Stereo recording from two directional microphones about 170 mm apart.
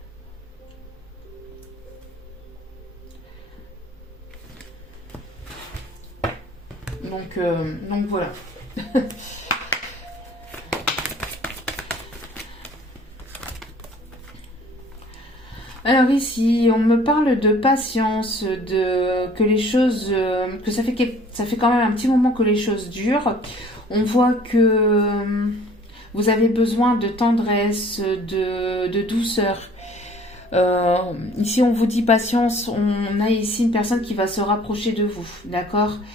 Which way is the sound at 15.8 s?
30° left (ahead or behind).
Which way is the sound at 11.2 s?
10° left (ahead or behind).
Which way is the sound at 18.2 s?
30° left (ahead or behind).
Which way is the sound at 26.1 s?
35° left (ahead or behind).